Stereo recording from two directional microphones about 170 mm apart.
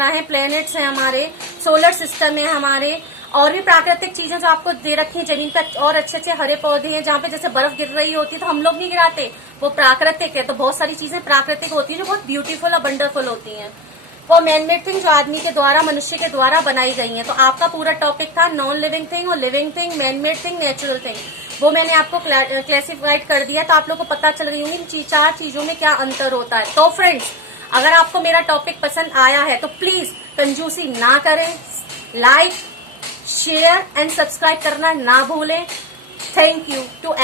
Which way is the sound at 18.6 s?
15° right (ahead or behind).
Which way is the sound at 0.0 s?
15° right (ahead or behind).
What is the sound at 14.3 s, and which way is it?
A woman's voice, 10° right (ahead or behind).